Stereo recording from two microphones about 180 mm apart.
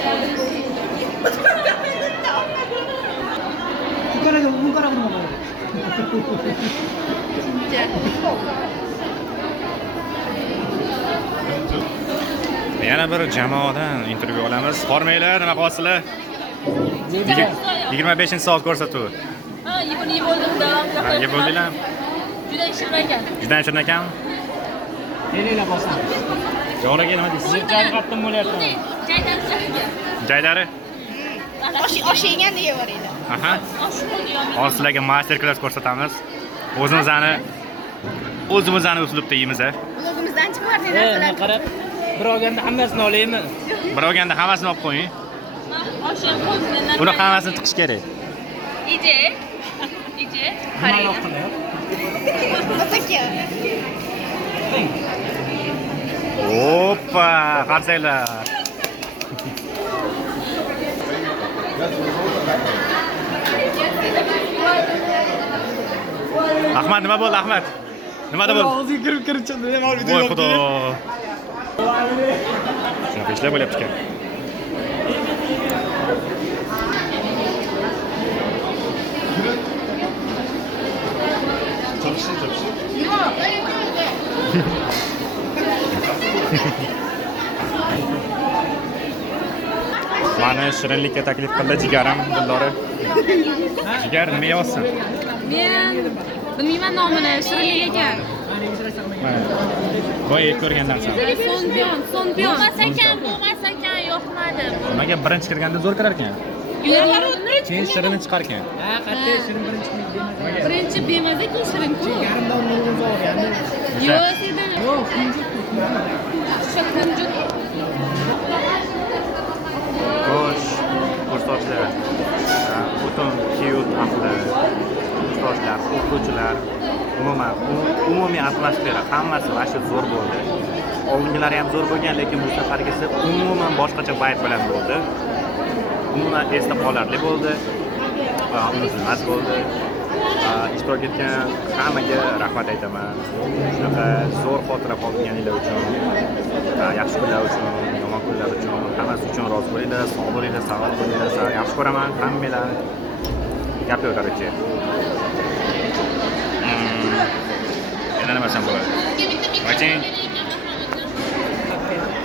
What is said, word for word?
손가락으로 손가락으로 먹어야 돼. 진짜. Yana bir jamoadan intervyu olamiz. Hormanglar, nima qilyapsizlar? yigirma beshinchi soat ko'rsatuvi. Ha, yeb bo'ldimda. Ha, yeb bo'ldinglar. Juda ishirmagan. Juda ishirmagan. Nelar bosan? Yo'g'riga nima deysiz? Joy qattim bo'lyapti. Jaydari joyiga. Jaydari? Oshingani yevaringlar. Aha. Hozir sizlarga master klass ko'rsatamiz. O'zimizni o'zimizni uslubda yeymiz, ha. O'zimizdan chiqardi narsalar. Qarab, bir olganda hammasini olaymi? Bir olganda hammasini olib qo'ying. Oshim qo'ysinlar. Buni hammasini tiqish kerak. Ije. Ije. Qarang. Otaka. Hoppa, qarsanglar. Ahmad, nima bo'ldi, Ahmad? Nimada bo'ldi? Og'ziga kirib kirib chiqdi, men olib video. Voy xudo. Shunaqa ishlar bo'lyapti ekan. Chopshi, chopshi. Mani shirinlikka taklif qildi jigarim, Dildora. Jigar, nima yeyapsan? Men bilmayman nomini, shirinlik ekan. Voy, ko'rgan narsa. Sonpion, sonpion. Bo'lmasa ekan, bo'lmasa ekan, yo'qmadi. Nimaga birinchi kirganda zo'r kirar ekan? Yo'llar o'tdi. Keyin shirini chiqar ekan. Ha, qattiq shirin birinchi bemaza. Birinchi bemaza, keyin shirin-ku. Yarimda o'rnini olgandi. Yo'q, sizda. Yo'q, kunjut. Kunjut. Xo'sh, kursdoshlar. Butun kiyut ahli, kursdoshlar, o'quvchilar, umuman umumiy atmosfera hammasi vasha zo'r bo'ldi. Oldingilari ham zo'r bo'lgan, lekin bu safargisi umuman boshqacha vibe bilan bo'ldi. Umuman esda qolarli bo'ldi. Unutulmas bo'ldi. Ishtirok etgan hammaga rahmat aytaman. Shunaqa zo'r xotira qolganinglar uchun, yaxshi kunlar uchun, yomon kunlar uchun, hammasi uchun rozi bo'linglar, sog' bo'linglar, salomat bo'linglar. Yaxshi ko'raman hammanglarni. Gap yo'q, короче. Yana nima desam bo'ladi? Ayting.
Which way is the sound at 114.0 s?
45° left (ahead or behind).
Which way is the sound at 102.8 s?
40° left (ahead or behind).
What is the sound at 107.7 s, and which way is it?
Speech, 20° right (ahead or behind).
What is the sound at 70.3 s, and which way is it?
Speech, 5° right (ahead or behind).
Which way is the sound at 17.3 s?
5° left (ahead or behind).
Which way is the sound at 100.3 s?
35° right (ahead or behind).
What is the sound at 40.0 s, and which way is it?
Speech, 90° left.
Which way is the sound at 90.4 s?
5° right (ahead or behind).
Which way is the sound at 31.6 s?
35° left (ahead or behind).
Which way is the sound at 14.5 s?
15° right (ahead or behind).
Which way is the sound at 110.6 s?
50° right (ahead or behind).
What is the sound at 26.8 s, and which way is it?
A man's voice, 35° right (ahead or behind).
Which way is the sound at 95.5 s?
20° left (ahead or behind).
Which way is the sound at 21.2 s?
5° left (ahead or behind).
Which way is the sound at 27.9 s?
5° left (ahead or behind).